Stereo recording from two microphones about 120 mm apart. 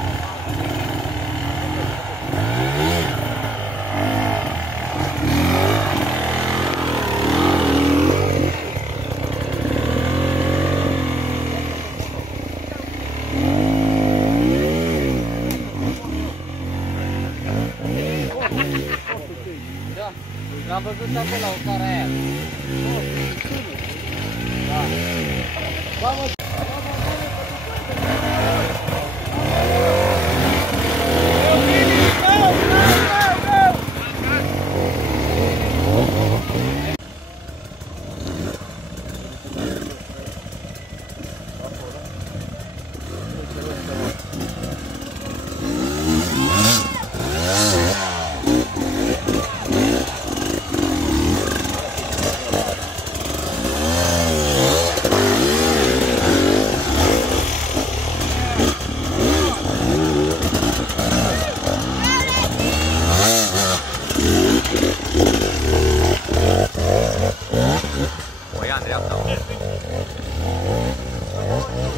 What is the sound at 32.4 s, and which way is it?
Vehicle, 10° right (ahead or behind).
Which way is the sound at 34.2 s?
45° right (ahead or behind).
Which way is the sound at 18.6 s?
45° right (ahead or behind).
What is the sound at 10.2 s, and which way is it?
Vehicle, 15° right (ahead or behind).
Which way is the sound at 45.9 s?
25° right (ahead or behind).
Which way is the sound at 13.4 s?
50° right (ahead or behind).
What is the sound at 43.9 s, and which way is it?
Vehicle, 20° right (ahead or behind).